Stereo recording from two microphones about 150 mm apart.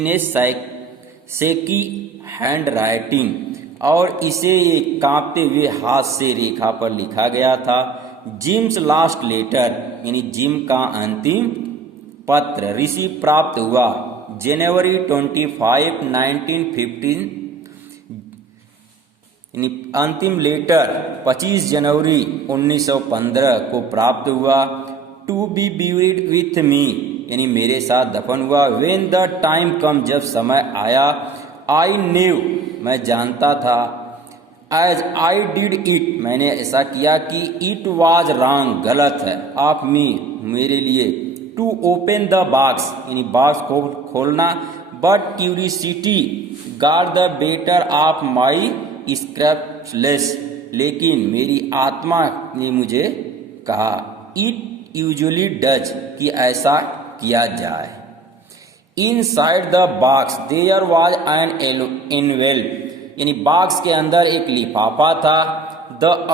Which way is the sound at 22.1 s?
20° right (ahead or behind).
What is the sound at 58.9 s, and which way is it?
A man's voice, 20° right (ahead or behind).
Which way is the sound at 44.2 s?
25° right (ahead or behind).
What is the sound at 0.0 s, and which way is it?
A man's voice, 15° right (ahead or behind).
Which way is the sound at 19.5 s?
20° right (ahead or behind).